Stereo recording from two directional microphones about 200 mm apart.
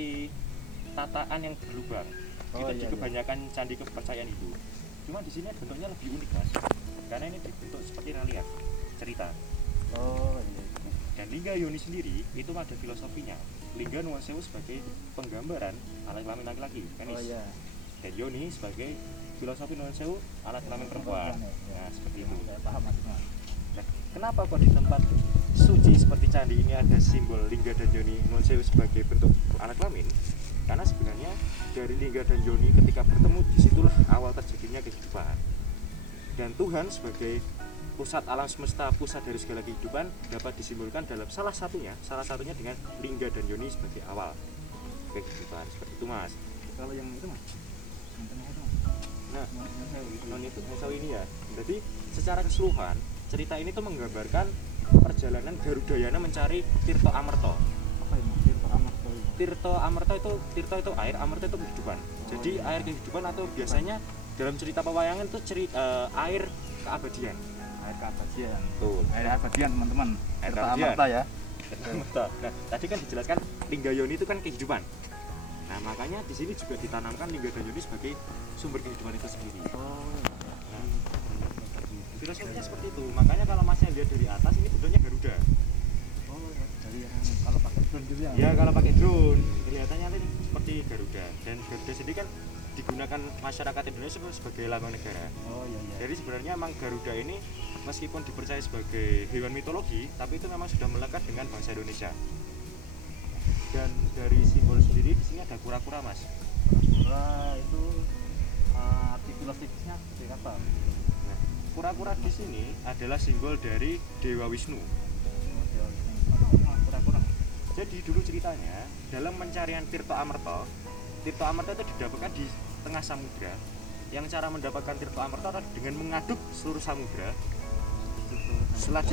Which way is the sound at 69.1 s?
30° right (ahead or behind).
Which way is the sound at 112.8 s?
20° right (ahead or behind).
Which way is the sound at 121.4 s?
15° right (ahead or behind).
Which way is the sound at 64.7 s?
5° right (ahead or behind).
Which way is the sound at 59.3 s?
15° right (ahead or behind).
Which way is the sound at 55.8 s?
15° right (ahead or behind).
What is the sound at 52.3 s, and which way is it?
Speech, 15° right (ahead or behind).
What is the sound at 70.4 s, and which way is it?
Speech, 10° right (ahead or behind).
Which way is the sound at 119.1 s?
20° right (ahead or behind).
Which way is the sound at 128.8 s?
25° right (ahead or behind).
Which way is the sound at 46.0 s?
15° right (ahead or behind).